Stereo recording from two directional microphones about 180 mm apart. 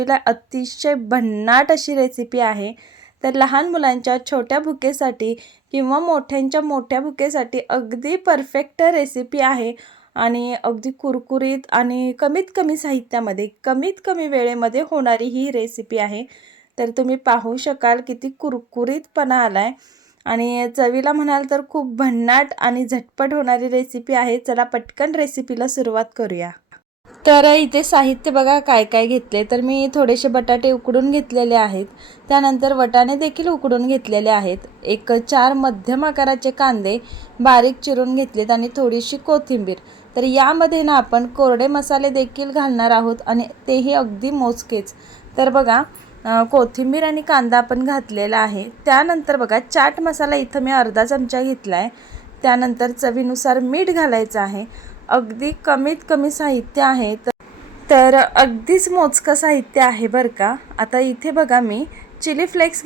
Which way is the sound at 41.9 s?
25° right (ahead or behind).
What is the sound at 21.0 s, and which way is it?
A woman's voice, 25° right (ahead or behind).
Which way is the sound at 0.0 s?
20° right (ahead or behind).